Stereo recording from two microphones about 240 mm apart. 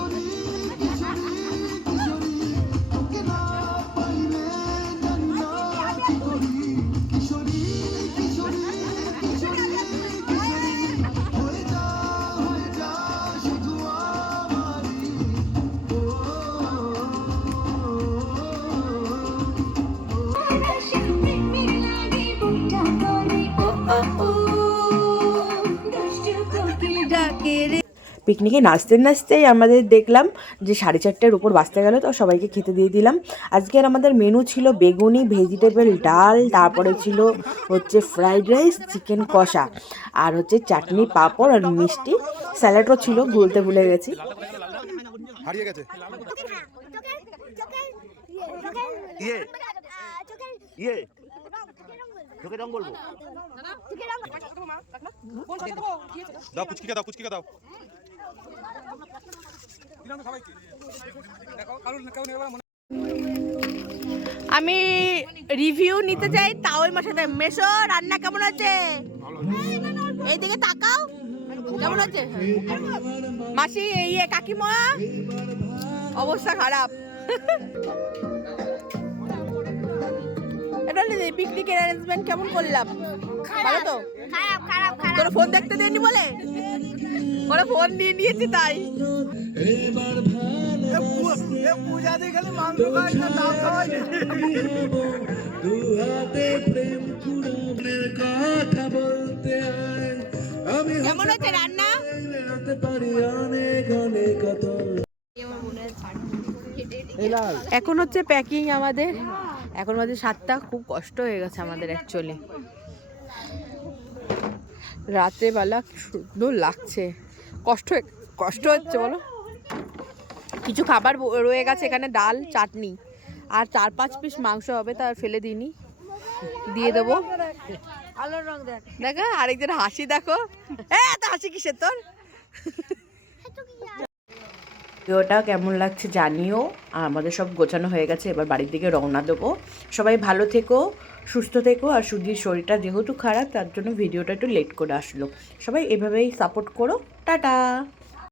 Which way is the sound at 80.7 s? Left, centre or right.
Centre.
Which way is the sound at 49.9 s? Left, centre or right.
Centre.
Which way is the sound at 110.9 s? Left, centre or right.
Centre.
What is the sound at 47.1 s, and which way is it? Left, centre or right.
Chatter, centre.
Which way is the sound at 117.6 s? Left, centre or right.
Right.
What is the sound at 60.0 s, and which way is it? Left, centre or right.
Speech, left.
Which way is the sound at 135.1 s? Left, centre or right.
Centre.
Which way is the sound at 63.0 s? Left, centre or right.
Centre.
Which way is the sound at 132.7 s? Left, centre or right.
Centre.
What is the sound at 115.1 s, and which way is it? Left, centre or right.
Speech, centre.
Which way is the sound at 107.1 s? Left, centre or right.
Centre.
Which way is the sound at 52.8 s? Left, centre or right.
Centre.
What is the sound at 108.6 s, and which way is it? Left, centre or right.
Speech, centre.